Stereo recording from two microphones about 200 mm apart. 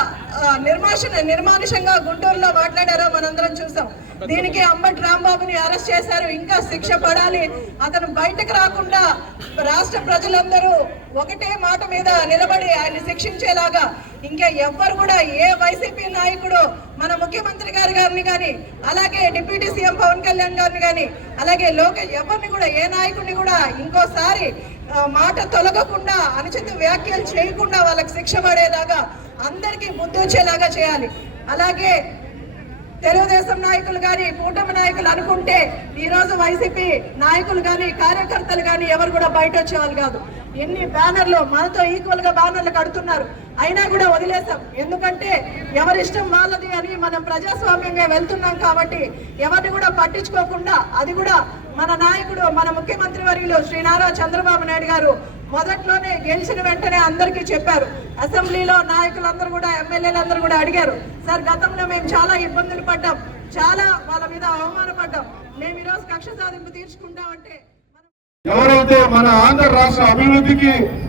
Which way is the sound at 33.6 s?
55° left (ahead or behind).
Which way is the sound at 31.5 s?
35° right (ahead or behind).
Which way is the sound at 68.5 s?
35° left (ahead or behind).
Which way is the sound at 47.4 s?
40° right (ahead or behind).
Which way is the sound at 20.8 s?
45° right (ahead or behind).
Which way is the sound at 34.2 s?
40° right (ahead or behind).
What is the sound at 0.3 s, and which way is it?
A woman's voice, 45° right (ahead or behind).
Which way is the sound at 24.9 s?
45° right (ahead or behind).